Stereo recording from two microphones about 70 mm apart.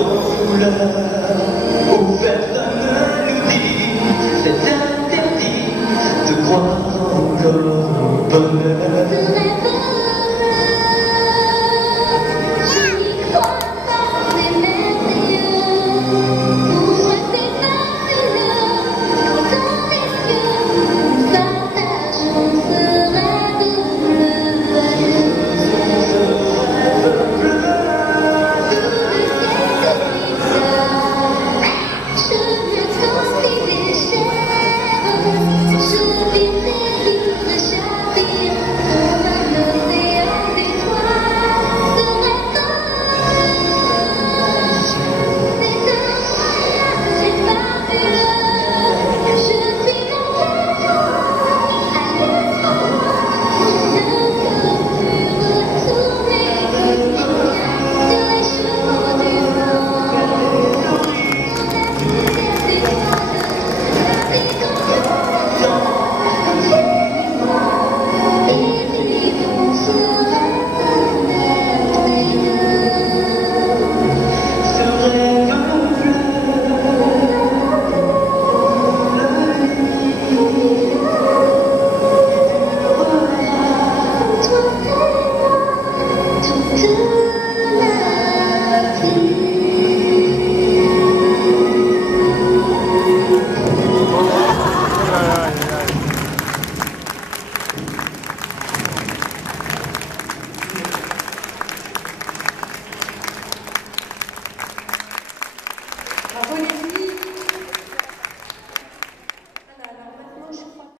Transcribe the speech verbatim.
Bravo les filles.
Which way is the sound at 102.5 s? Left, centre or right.
Left.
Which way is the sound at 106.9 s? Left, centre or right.
Left.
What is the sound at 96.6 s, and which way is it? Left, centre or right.
Applause, left.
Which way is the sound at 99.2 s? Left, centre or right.
Left.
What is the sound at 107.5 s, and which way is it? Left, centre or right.
Applause, left.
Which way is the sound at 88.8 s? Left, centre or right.
Right.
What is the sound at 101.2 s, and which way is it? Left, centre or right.
Applause, left.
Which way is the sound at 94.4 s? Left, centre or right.
Left.